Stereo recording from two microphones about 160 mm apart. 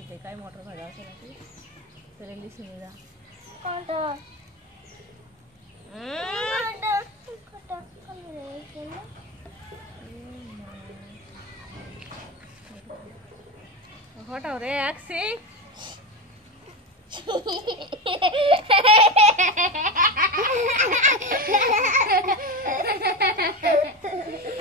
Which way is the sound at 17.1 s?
30° right (ahead or behind).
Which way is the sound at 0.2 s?
15° right (ahead or behind).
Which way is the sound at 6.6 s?
15° right (ahead or behind).